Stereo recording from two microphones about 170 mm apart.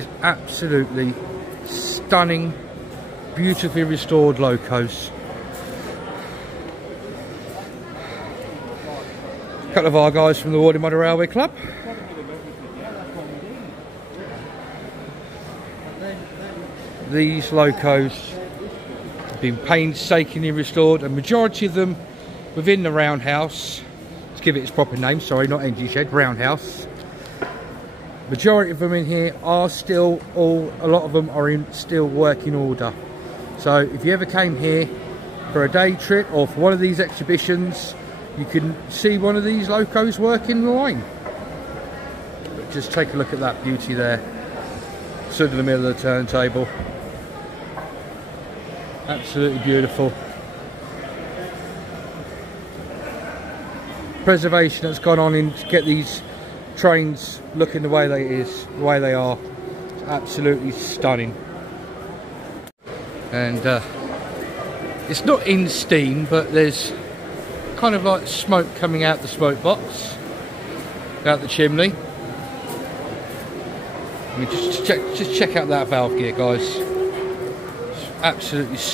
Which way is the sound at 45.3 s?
15° right (ahead or behind).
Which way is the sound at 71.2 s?
Centre (ahead or behind).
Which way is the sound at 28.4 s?
20° right (ahead or behind).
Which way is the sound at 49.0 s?
30° right (ahead or behind).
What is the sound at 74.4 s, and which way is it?
Speech, 5° right (ahead or behind).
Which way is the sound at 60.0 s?
20° right (ahead or behind).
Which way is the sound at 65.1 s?
Centre (ahead or behind).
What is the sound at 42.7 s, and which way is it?
Speech, 15° right (ahead or behind).